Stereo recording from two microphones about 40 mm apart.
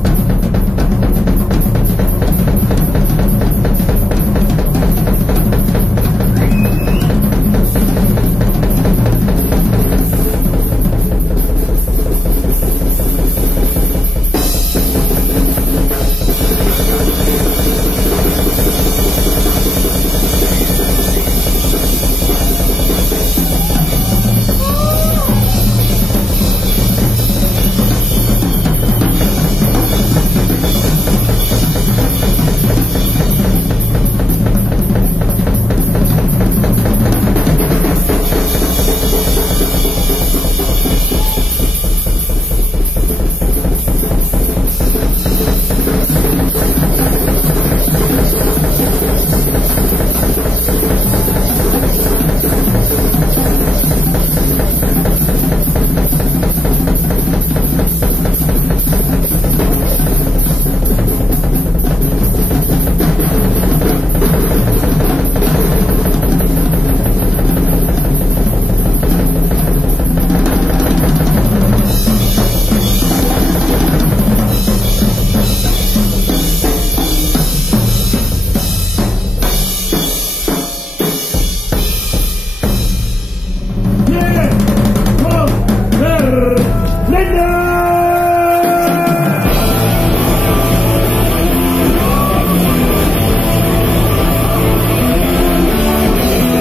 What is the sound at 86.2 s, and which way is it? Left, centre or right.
Music, centre.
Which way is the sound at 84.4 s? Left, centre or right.
Centre.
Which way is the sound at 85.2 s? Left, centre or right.
Centre.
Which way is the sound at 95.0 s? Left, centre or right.
Right.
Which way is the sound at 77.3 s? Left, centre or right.
Centre.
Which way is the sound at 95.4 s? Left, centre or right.
Centre.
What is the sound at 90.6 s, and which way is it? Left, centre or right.
Music, right.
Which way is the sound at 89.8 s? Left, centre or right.
Centre.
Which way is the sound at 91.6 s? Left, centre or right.
Centre.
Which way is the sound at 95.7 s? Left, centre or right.
Right.